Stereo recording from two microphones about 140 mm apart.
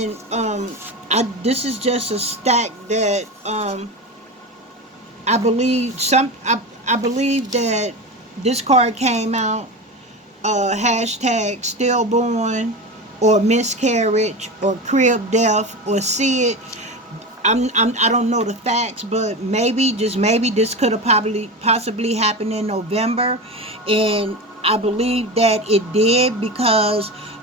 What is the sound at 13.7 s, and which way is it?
Speech, 55° right (ahead or behind).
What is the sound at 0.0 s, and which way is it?
Speech, 55° right (ahead or behind).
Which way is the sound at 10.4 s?
55° right (ahead or behind).